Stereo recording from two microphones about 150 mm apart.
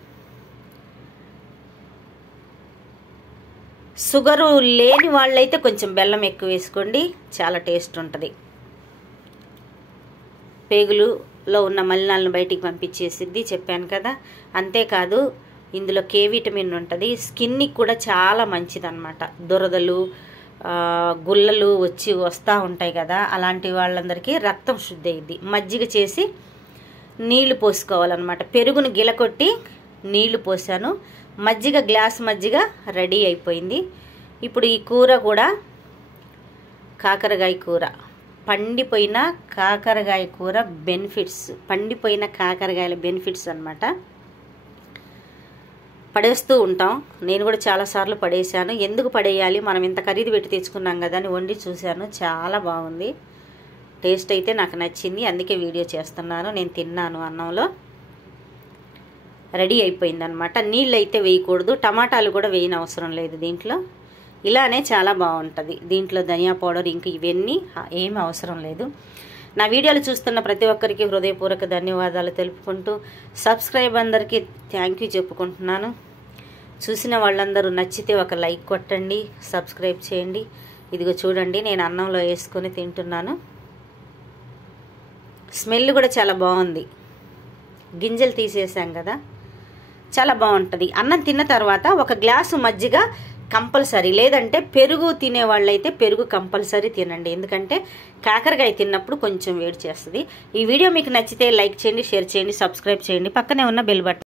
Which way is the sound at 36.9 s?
15° left (ahead or behind).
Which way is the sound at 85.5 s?
20° left (ahead or behind).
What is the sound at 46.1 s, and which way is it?
Speech, 15° left (ahead or behind).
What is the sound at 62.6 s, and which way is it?
A woman's voice, 20° left (ahead or behind).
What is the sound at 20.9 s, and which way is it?
Speech, 15° left (ahead or behind).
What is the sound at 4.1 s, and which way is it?
Speech, 15° left (ahead or behind).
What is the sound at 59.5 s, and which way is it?
A woman's voice, 15° left (ahead or behind).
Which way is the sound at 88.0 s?
20° left (ahead or behind).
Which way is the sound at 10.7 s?
15° left (ahead or behind).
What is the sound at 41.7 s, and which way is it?
A woman's voice, 20° left (ahead or behind).